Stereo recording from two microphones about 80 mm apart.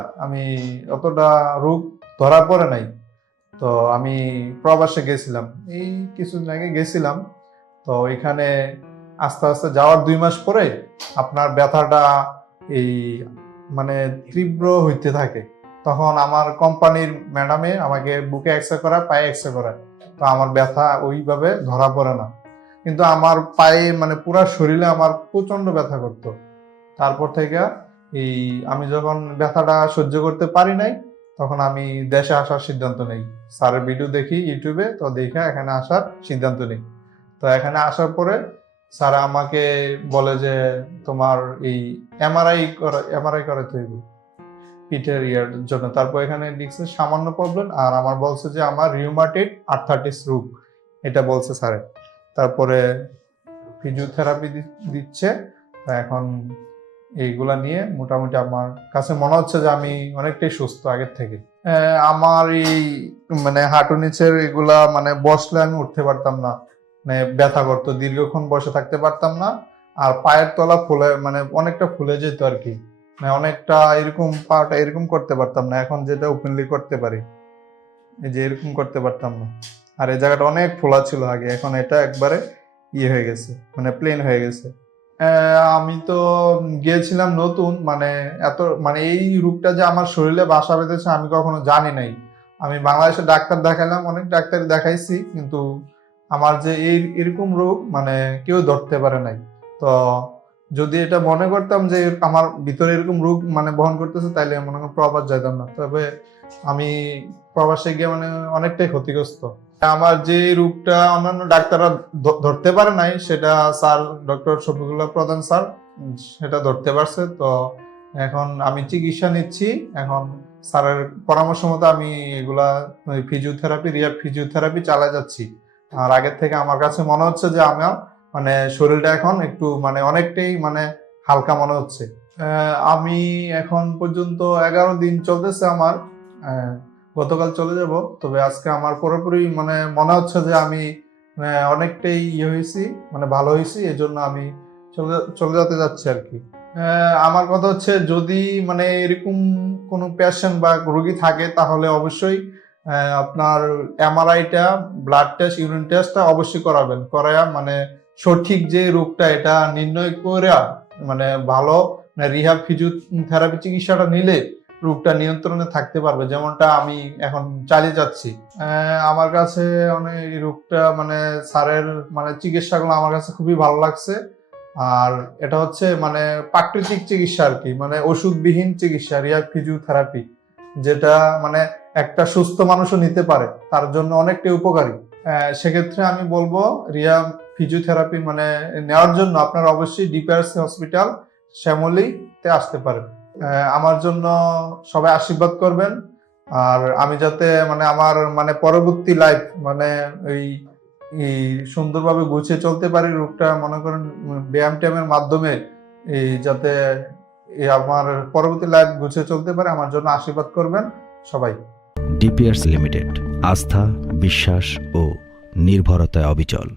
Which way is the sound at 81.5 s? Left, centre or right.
Right.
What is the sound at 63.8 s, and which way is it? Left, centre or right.
Speech, right.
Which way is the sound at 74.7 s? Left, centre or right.
Right.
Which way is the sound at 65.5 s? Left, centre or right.
Right.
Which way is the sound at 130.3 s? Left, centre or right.
Right.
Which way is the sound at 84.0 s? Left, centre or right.
Right.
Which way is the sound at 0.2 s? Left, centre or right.
Right.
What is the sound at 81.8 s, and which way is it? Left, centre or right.
Speech, right.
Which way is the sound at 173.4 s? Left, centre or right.
Right.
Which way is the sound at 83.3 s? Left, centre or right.
Right.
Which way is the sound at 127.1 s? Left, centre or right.
Right.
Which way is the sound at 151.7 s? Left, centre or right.
Right.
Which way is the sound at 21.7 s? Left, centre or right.
Right.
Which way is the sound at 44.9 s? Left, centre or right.
Right.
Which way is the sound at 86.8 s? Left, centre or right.
Right.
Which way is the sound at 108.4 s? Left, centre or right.
Right.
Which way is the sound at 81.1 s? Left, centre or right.
Right.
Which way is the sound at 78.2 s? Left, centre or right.
Right.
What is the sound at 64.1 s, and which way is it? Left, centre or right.
A man's voice, right.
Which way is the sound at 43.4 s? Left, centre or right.
Right.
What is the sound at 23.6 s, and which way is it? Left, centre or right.
A man's voice, right.